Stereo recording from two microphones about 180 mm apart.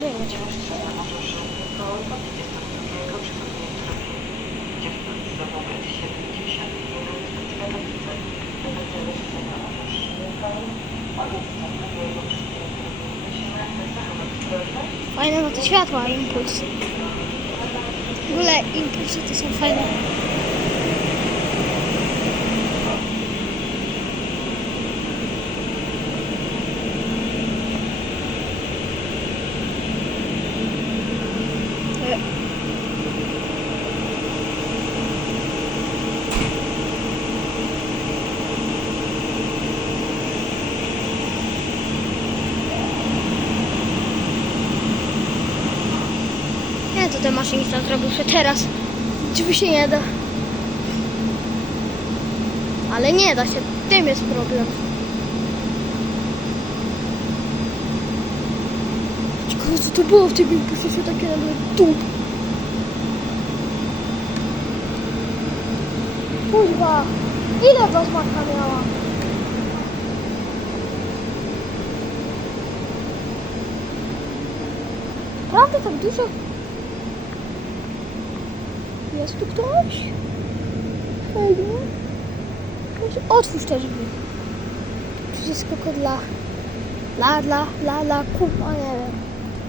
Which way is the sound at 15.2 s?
20° right (ahead or behind).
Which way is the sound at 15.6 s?
20° right (ahead or behind).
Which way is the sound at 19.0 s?
25° right (ahead or behind).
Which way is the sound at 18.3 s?
10° right (ahead or behind).